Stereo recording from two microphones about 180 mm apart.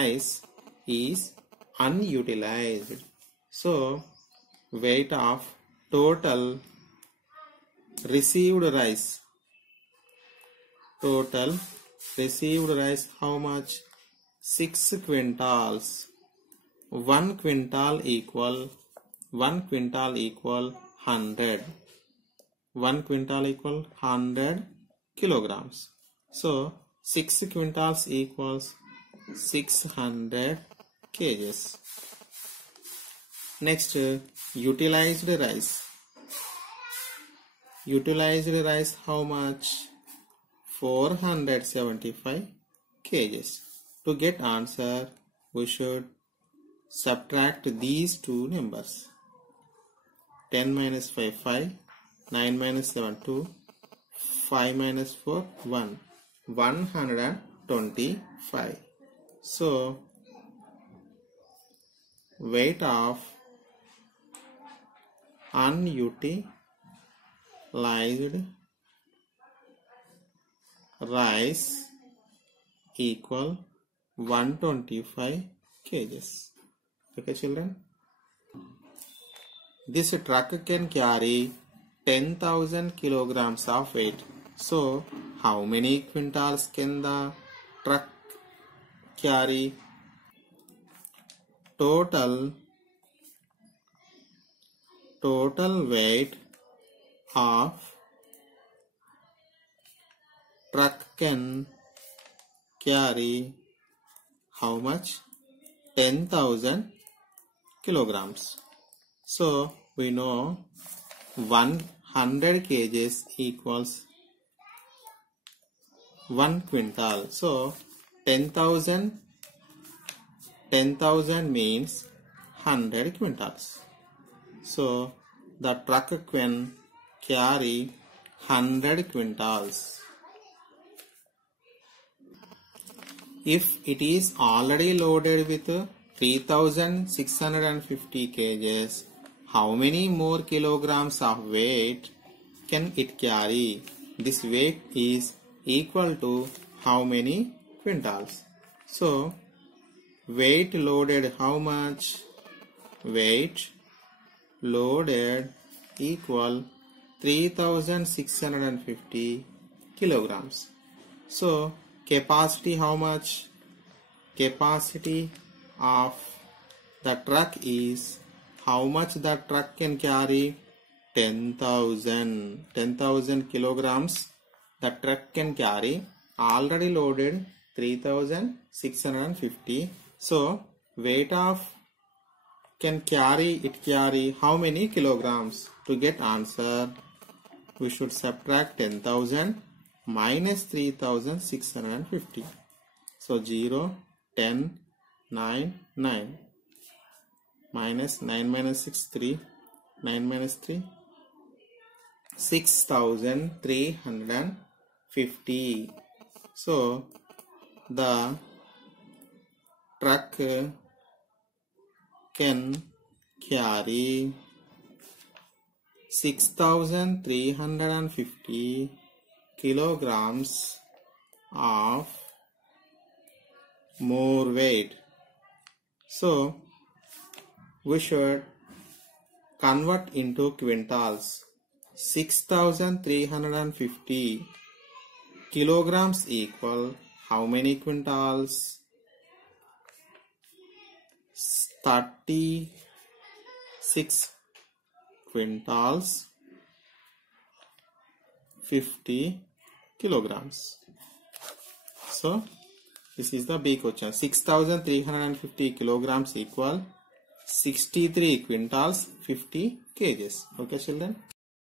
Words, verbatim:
is unutilized. So weight of total received rice, total received rice how much? Six quintals. One quintal equal one quintal equal hundred. One quintal equal hundred kilograms. So six quintals equals six hundred kgs. Next, utilized rice. Utilized rice how much? four hundred seventy-five kgs. To get answer, we should subtract these two numbers. ten minus five, five. nine minus seven, two. five minus four, one. one hundred twenty-five. So weight of unutilized rice equal one hundred twenty-five kgs. Okay children, this truck can carry ten thousand kilograms of weight. So how many quintals can the truck carry? Total total weight of truck can carry how much? ten thousand kilograms. So we know one hundred kgs equals one quintal. So ten thousand ten thousand means one hundred quintals. So the truck can carry one hundred quintals. If it is already loaded with three thousand six hundred fifty kgs, how many more kilograms of weight can it carry? This weight is equal to how many quintals? So weight loaded how much? Weight loaded equal three thousand six hundred fifty kilograms. So capacity how much? Capacity of the truck is how much the truck can carry? ten thousand. ten thousand kilograms the truck can carry. Already loaded three thousand six hundred fifty. So weight of can carry it carry how many kilograms? To get answer, we should subtract ten thousand minus three thousand six hundred fifty. So zero, ten, nine, nine. Minus nine minus six, three. nine minus three, six thousand three hundred fifty. So the truck can carry six thousand three hundred fifty kilograms of more weight. So we should convert into quintals. six thousand three hundred fifty kilograms equal how many quintals? thirty-six quintals, fifty kilograms. So this is the B question. six thousand three hundred fifty kilograms equal sixty-three quintals, fifty kgs. Okay children.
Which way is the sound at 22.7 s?
40° right (ahead or behind).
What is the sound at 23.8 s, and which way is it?
Speech, 40° right (ahead or behind).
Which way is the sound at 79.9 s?
35° right (ahead or behind).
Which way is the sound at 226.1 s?
40° right (ahead or behind).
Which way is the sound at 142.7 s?
40° right (ahead or behind).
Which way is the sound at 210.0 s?
40° right (ahead or behind).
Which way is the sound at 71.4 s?
40° right (ahead or behind).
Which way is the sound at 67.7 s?
40° right (ahead or behind).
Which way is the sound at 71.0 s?
40° right (ahead or behind).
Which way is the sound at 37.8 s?
40° right (ahead or behind).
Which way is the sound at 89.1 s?
35° right (ahead or behind).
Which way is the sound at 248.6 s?
40° right (ahead or behind).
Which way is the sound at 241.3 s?
40° right (ahead or behind).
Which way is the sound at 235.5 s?
40° right (ahead or behind).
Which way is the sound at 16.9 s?
45° right (ahead or behind).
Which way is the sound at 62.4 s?
40° right (ahead or behind).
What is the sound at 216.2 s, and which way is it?
Mantra, 40° right (ahead or behind).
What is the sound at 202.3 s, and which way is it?
Speech, 40° right (ahead or behind).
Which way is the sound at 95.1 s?
40° right (ahead or behind).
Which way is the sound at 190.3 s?
35° right (ahead or behind).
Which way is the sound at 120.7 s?
40° right (ahead or behind).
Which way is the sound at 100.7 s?
35° right (ahead or behind).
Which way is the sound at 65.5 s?
40° right (ahead or behind).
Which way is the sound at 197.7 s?
35° right (ahead or behind).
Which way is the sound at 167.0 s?
40° right (ahead or behind).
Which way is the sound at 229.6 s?
40° right (ahead or behind).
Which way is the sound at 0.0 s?
40° right (ahead or behind).